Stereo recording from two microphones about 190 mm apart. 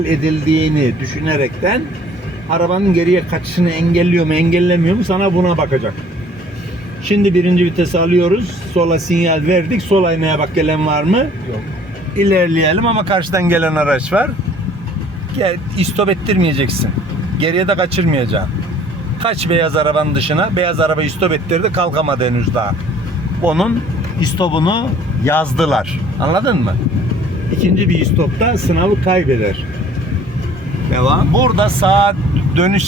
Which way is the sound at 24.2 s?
25° left (ahead or behind).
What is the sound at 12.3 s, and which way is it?
Speech, 40° right (ahead or behind).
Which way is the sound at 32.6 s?
40° right (ahead or behind).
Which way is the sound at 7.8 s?
35° right (ahead or behind).